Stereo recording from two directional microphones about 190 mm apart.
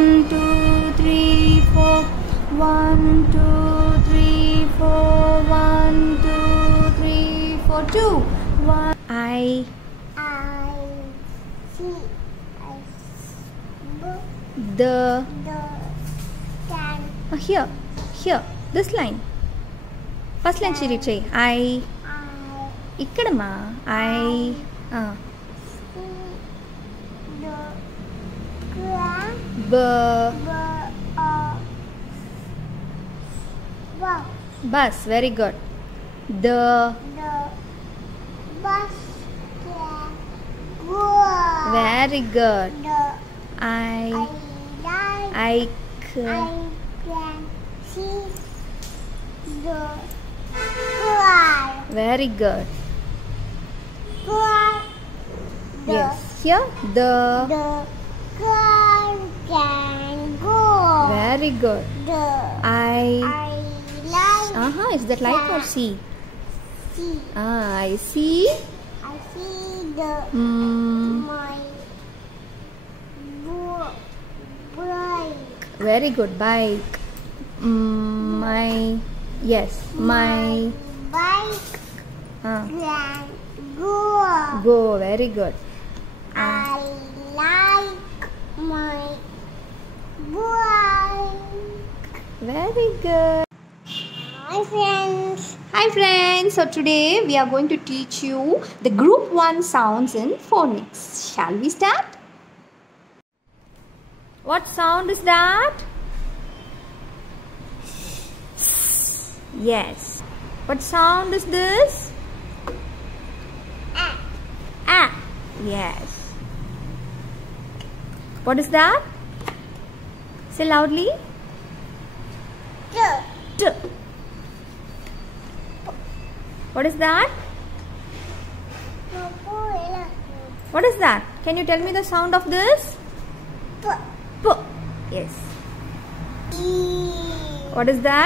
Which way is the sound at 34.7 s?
Centre (ahead or behind).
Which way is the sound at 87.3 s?
20° left (ahead or behind).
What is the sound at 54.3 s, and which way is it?
Child singing, 10° left (ahead or behind).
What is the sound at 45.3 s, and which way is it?
A woman's voice, centre (ahead or behind).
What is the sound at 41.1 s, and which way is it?
A child's voice, centre (ahead or behind).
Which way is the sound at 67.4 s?
25° right (ahead or behind).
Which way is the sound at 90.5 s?
10° left (ahead or behind).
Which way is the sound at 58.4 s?
25° left (ahead or behind).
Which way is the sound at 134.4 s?
10° left (ahead or behind).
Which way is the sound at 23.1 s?
5° right (ahead or behind).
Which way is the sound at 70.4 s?
20° right (ahead or behind).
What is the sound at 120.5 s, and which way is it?
A woman's voice, 10° left (ahead or behind).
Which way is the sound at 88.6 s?
15° left (ahead or behind).